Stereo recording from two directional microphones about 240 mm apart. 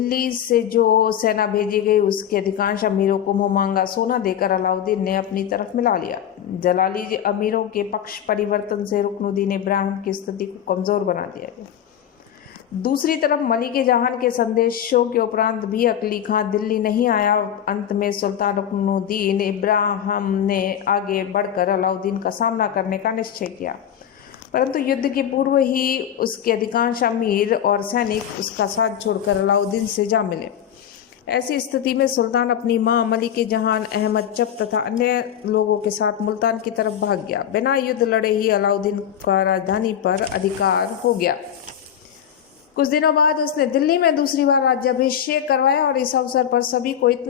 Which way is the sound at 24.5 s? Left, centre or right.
Left.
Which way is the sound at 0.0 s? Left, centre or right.
Left.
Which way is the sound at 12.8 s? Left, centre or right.
Left.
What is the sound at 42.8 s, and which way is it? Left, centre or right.
Speech, left.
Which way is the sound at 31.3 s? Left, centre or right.
Left.